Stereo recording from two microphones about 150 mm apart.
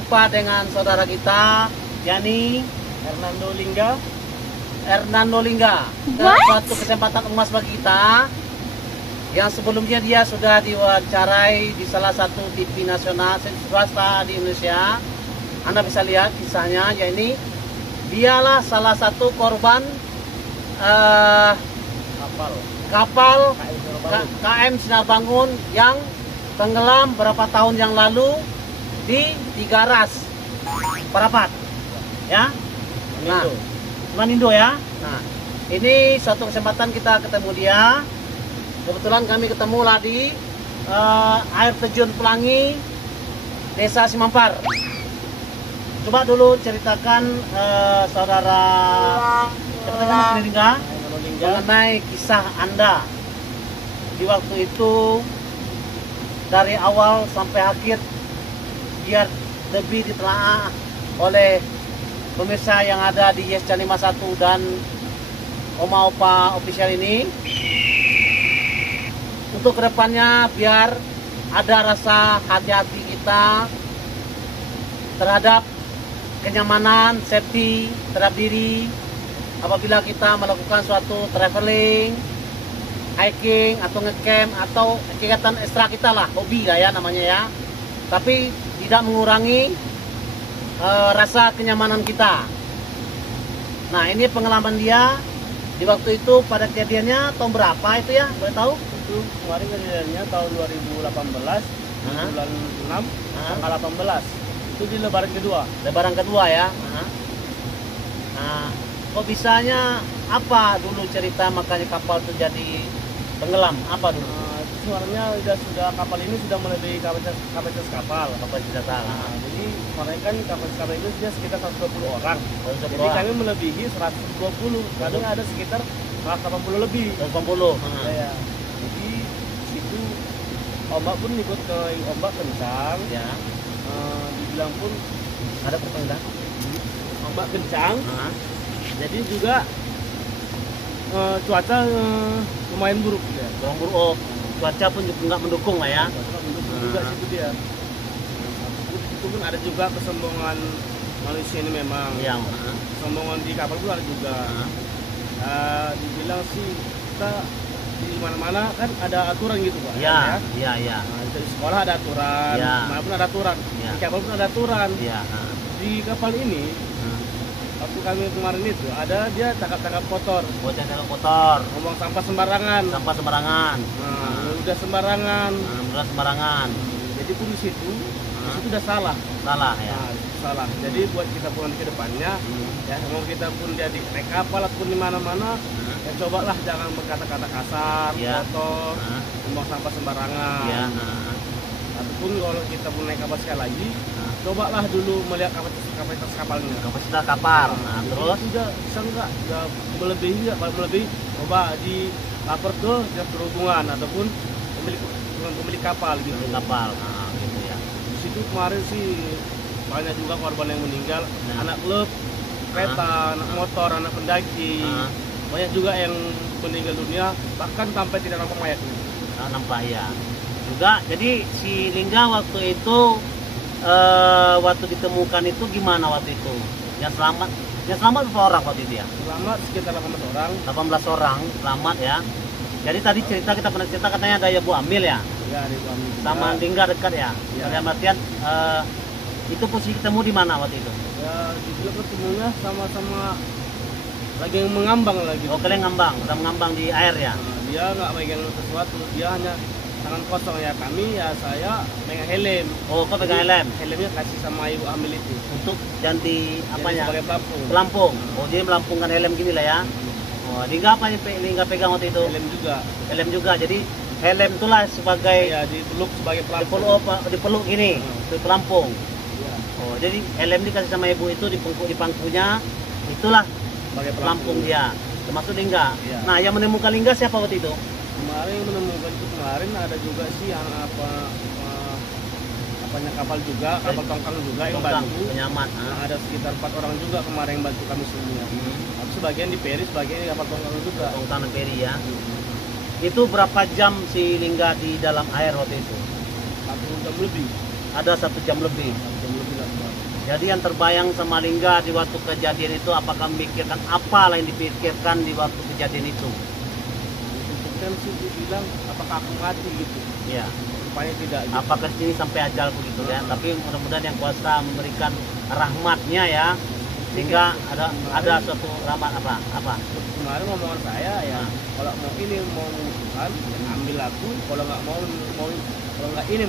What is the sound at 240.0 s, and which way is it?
Speech, 15° left (ahead or behind).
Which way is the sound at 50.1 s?
Centre (ahead or behind).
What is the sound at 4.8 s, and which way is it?
Speech, 15° left (ahead or behind).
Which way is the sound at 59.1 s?
15° left (ahead or behind).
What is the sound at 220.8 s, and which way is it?
Speech, 10° left (ahead or behind).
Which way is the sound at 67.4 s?
Centre (ahead or behind).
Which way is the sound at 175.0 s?
10° right (ahead or behind).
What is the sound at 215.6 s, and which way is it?
Speech, 10° right (ahead or behind).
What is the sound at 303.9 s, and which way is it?
Speech, 15° left (ahead or behind).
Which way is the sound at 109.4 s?
10° left (ahead or behind).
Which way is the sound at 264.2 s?
15° left (ahead or behind).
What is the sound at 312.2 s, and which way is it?
Speech, 10° left (ahead or behind).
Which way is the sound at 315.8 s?
10° left (ahead or behind).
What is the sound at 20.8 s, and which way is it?
Speech, 15° left (ahead or behind).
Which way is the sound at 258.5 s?
15° left (ahead or behind).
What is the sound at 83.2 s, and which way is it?
Speech, 20° left (ahead or behind).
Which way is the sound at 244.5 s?
10° right (ahead or behind).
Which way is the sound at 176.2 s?
15° left (ahead or behind).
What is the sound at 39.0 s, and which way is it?
Speech, 25° left (ahead or behind).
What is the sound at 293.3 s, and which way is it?
Speech, 20° left (ahead or behind).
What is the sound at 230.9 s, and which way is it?
Speech, 15° left (ahead or behind).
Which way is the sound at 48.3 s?
10° left (ahead or behind).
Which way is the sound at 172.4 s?
10° right (ahead or behind).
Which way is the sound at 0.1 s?
15° left (ahead or behind).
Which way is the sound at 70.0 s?
15° left (ahead or behind).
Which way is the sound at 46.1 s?
20° left (ahead or behind).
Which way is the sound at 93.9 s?
15° left (ahead or behind).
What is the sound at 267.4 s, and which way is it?
Speech, 20° left (ahead or behind).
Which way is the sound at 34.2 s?
15° left (ahead or behind).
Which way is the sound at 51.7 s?
15° left (ahead or behind).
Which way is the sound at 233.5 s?
10° left (ahead or behind).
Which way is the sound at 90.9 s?
15° left (ahead or behind).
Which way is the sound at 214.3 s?
15° right (ahead or behind).